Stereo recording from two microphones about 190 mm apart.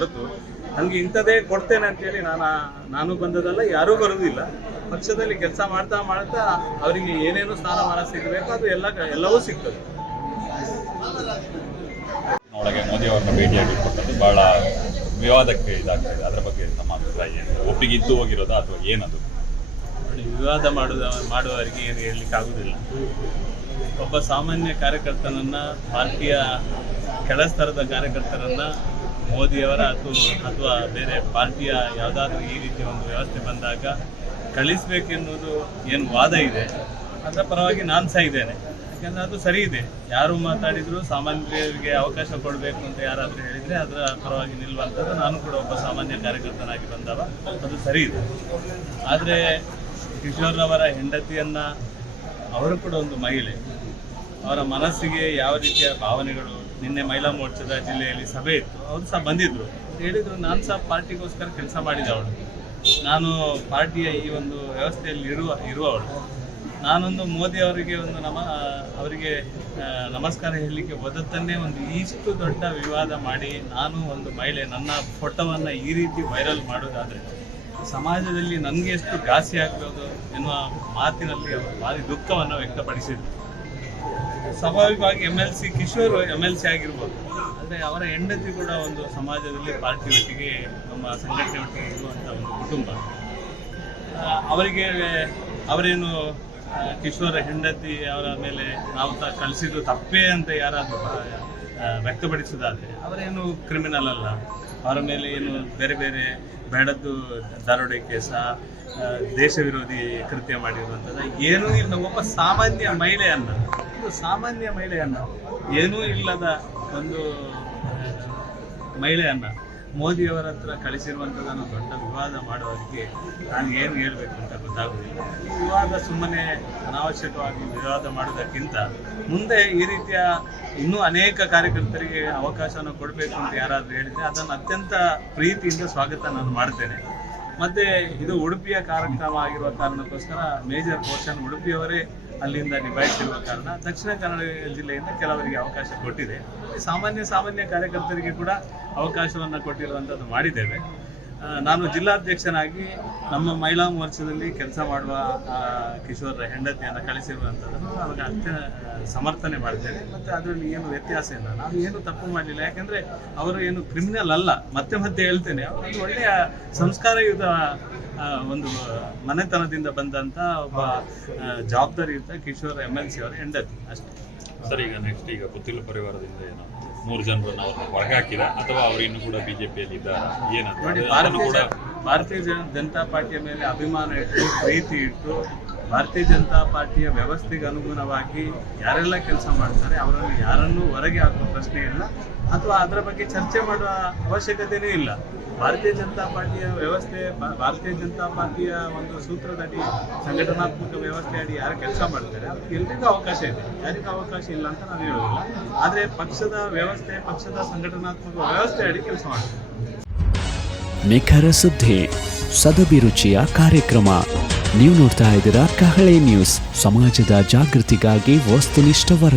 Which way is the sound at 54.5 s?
5° right (ahead or behind).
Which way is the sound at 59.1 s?
5° right (ahead or behind).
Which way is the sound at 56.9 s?
5° right (ahead or behind).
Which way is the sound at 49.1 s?
5° right (ahead or behind).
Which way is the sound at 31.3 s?
5° right (ahead or behind).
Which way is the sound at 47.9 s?
5° right (ahead or behind).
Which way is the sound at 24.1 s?
5° right (ahead or behind).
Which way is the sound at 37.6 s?
5° right (ahead or behind).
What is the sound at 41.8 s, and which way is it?
A man's voice, 5° right (ahead or behind).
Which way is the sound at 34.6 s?
5° right (ahead or behind).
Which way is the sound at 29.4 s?
5° right (ahead or behind).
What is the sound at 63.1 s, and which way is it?
Speech, 5° right (ahead or behind).